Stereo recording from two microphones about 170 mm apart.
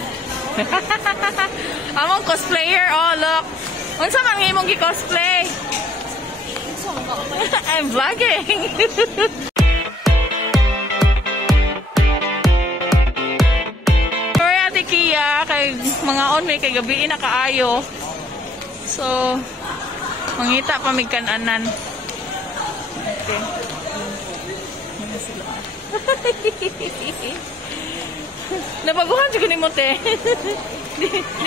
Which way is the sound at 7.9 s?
Centre (ahead or behind).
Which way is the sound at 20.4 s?
10° right (ahead or behind).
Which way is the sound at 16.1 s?
10° right (ahead or behind).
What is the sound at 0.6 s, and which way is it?
Speech, 5° right (ahead or behind).